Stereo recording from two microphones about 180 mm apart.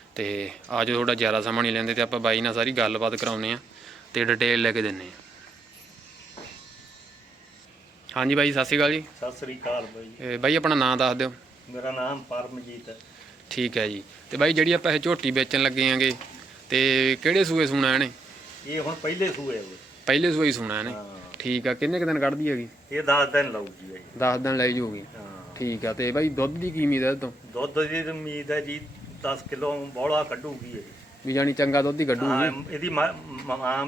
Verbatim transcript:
ਤੇ ਆ ਜੋ ਥੋੜਾ ਜ਼ਿਆਦਾ ਸਮਾਂ ਨਹੀਂ ਲੈਂਦੇ ਤੇ ਆਪਾਂ ਬਾਈ ਨਾਲ ਸਾਰੀ ਗੱਲਬਾਤ ਕਰਾਉਂਦੇ ਆ ਤੇ ਡਿਟੇਲ ਲੈ ਕੇ ਦਿੰਨੇ ਆ। ਹਾਂਜੀ ਬਾਈ ਸਤਿ ਸ਼੍ਰੀ ਅਕਾਲ ਜੀ। ਸਤਿ ਸ਼੍ਰੀ ਅਕਾਲ ਬਾਈ। ਬਾਈ ਆਪਣਾ ਨਾਮ ਦੱਸ ਦਿਓ। ਮੇਰਾ ਨਾਮ ਪਰਮਜੀਤ ਹੈ। ਠੀਕ ਹੈ ਜੀ। ਤੇ ਬਾਈ ਜਿਹੜੀ ਆਪਾਂ ਇਹ ਝੋਟੀ ਵੇਚਣ ਲੱਗੇ ਆਂਗੇ ਤੇ ਕਿਹੜੇ ਸੂਏ ਸੁਣਾ ਇਹਨੇ? ਇਹ ਹੁਣ ਪਹਿਲੇ ਸੂਏ ਹੈ। ਪਹਿਲੇ ਸੂਏ ਹੀ ਸੁਣਾ ਇਹਨੇ। ਠੀਕ ਆ। ਕਿੰਨੇ ਕੁ ਦਿਨ ਕੱਢਦੀ ਹੈਗੀ? ਇਹ ਦਸ ਦਿਨ ਲਾਊਗੀ। ਦਸ ਦਿਨ ਲਈ ਜਾਊਗੀ। ਠੀਕ ਆ। ਤੇ ਬਾਈ ਦੁੱਧ ਦੀ ਕੀ ਉਮੀਦ ਹੈ ਤੋਂ? ਦੁੱਧ ਦੀ ਉਮੀਦ ਹੈ ਜੀ ਦਸ ਕਿਲੋ ਬੋਲਾ ਕੱਢੂਗੀ ਇਹ ਵੀ, ਜਾਨੀ ਚੰਗਾ ਦੁੱਧ ਹੀ ਕੱਢੂਗੀ। ਇਹਦੀ ਮਾਂ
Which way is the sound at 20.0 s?
Centre (ahead or behind).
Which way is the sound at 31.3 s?
15° left (ahead or behind).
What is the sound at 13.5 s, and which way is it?
Speech, centre (ahead or behind).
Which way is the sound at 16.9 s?
Centre (ahead or behind).